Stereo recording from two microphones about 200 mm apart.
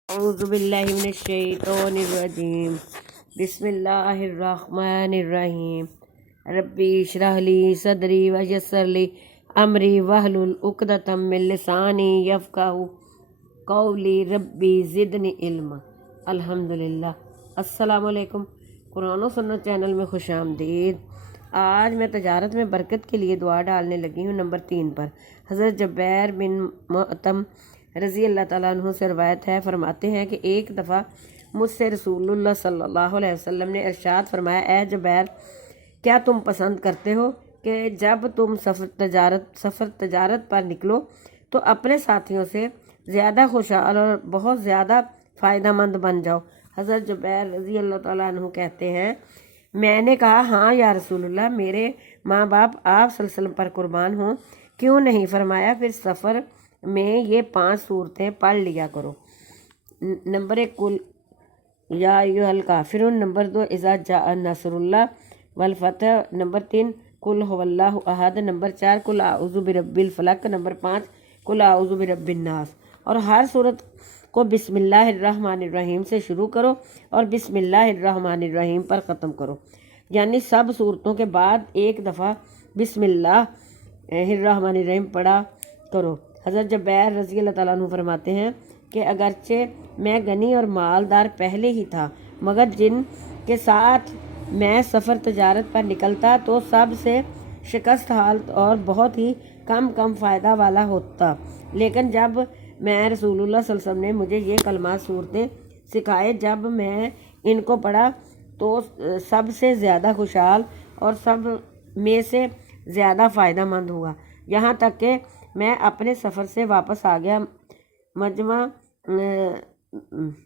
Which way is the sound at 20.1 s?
40° right (ahead or behind).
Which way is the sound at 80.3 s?
30° right (ahead or behind).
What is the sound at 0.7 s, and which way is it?
A woman's voice, 30° right (ahead or behind).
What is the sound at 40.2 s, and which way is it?
Speech, 40° right (ahead or behind).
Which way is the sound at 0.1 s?
15° right (ahead or behind).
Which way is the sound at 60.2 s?
40° right (ahead or behind).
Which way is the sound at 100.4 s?
35° right (ahead or behind).